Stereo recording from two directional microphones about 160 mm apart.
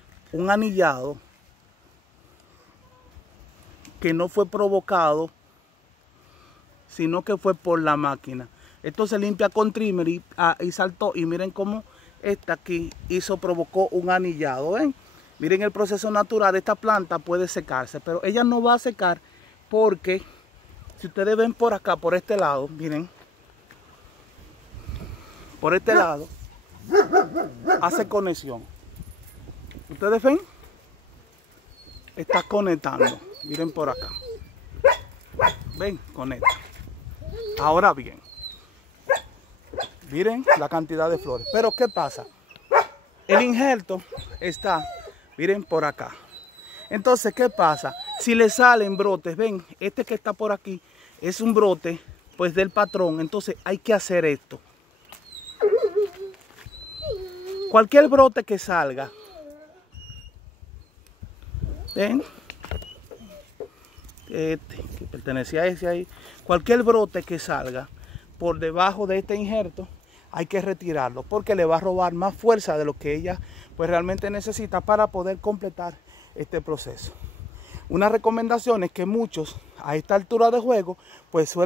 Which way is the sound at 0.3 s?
5° right (ahead or behind).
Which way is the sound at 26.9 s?
90° right.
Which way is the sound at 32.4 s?
5° left (ahead or behind).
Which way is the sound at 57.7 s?
10° left (ahead or behind).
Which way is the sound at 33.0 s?
90° right.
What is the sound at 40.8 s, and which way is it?
Speech, 15° right (ahead or behind).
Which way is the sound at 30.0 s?
10° right (ahead or behind).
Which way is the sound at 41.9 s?
5° right (ahead or behind).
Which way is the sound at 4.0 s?
15° right (ahead or behind).